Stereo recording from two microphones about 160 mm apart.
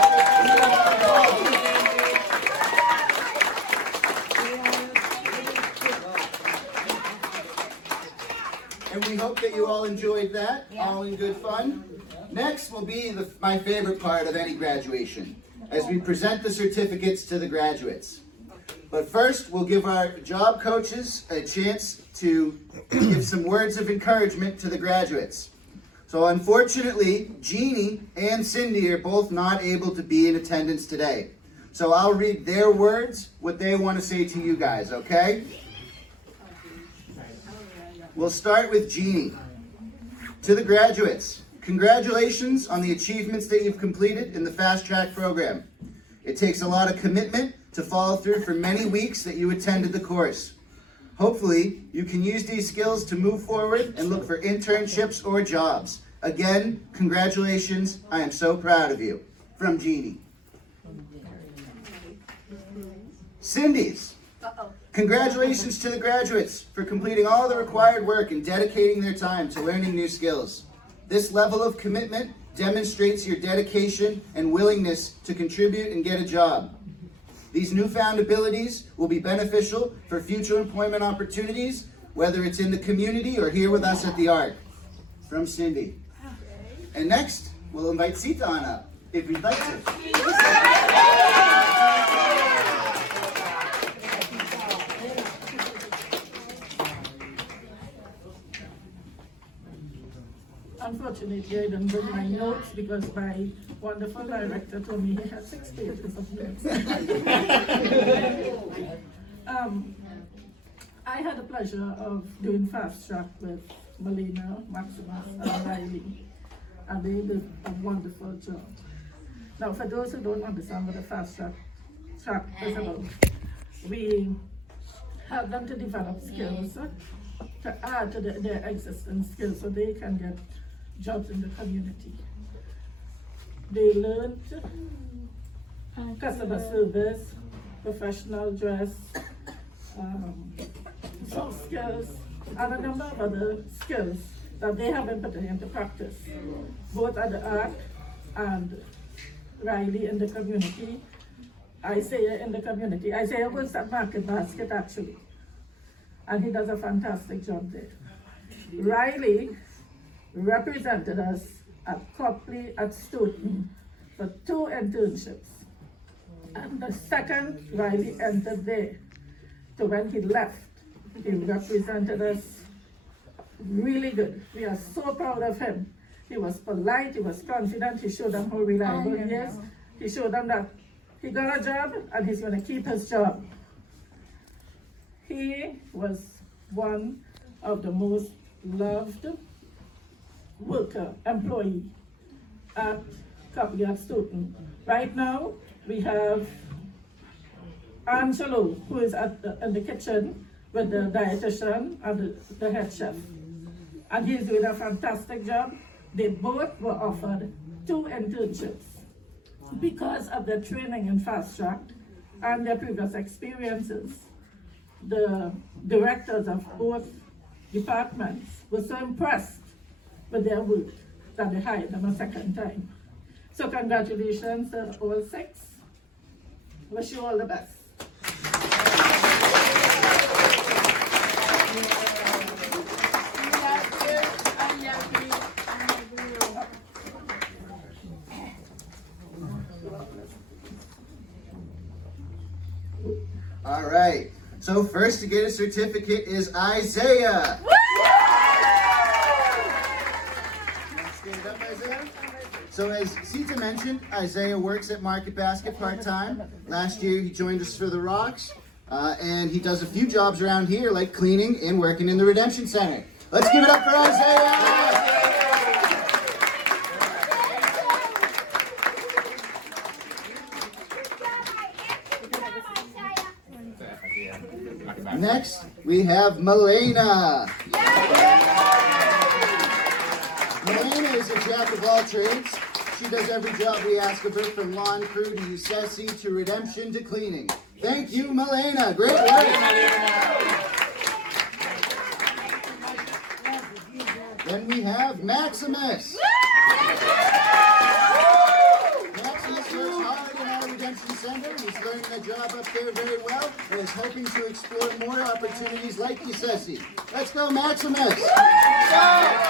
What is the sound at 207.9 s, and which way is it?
Speech, 10° left (ahead or behind).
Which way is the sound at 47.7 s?
15° left (ahead or behind).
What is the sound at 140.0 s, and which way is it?
A woman's voice, 15° left (ahead or behind).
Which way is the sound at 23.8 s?
15° left (ahead or behind).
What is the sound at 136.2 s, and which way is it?
A woman's voice, 5° left (ahead or behind).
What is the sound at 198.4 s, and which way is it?
Speech, 5° left (ahead or behind).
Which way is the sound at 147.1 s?
10° left (ahead or behind).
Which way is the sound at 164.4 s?
10° left (ahead or behind).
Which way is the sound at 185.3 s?
5° left (ahead or behind).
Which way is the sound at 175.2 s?
10° left (ahead or behind).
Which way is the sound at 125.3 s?
Centre (ahead or behind).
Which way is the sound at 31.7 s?
20° left (ahead or behind).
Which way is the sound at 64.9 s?
15° left (ahead or behind).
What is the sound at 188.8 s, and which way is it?
Speech, 5° left (ahead or behind).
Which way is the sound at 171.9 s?
15° left (ahead or behind).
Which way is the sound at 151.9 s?
Centre (ahead or behind).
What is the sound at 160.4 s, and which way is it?
Speech, 15° left (ahead or behind).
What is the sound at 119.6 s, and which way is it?
A woman's voice, centre (ahead or behind).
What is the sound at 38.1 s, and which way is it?
Speech, 10° left (ahead or behind).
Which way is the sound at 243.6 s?
15° left (ahead or behind).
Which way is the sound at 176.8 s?
15° left (ahead or behind).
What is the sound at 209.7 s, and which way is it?
Speech, 10° left (ahead or behind).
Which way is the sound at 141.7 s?
5° left (ahead or behind).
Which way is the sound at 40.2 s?
10° left (ahead or behind).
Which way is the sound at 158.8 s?
15° left (ahead or behind).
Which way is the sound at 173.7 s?
10° left (ahead or behind).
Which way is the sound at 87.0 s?
15° left (ahead or behind).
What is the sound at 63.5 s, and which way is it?
A man's voice, 15° left (ahead or behind).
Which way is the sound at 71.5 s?
15° left (ahead or behind).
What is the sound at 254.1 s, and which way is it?
Speech, 20° left (ahead or behind).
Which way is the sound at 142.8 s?
5° left (ahead or behind).